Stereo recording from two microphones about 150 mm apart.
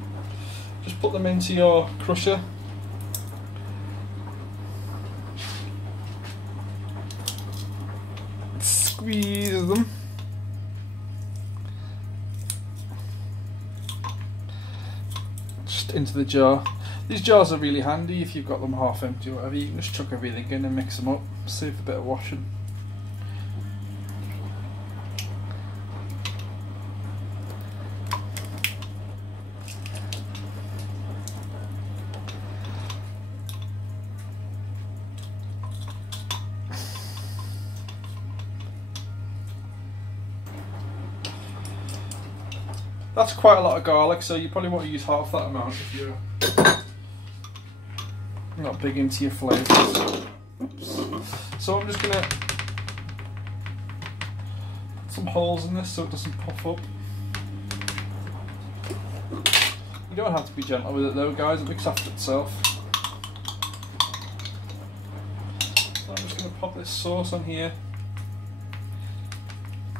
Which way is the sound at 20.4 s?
20° left (ahead or behind).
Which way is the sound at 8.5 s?
10° left (ahead or behind).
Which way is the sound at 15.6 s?
25° left (ahead or behind).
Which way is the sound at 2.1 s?
45° left (ahead or behind).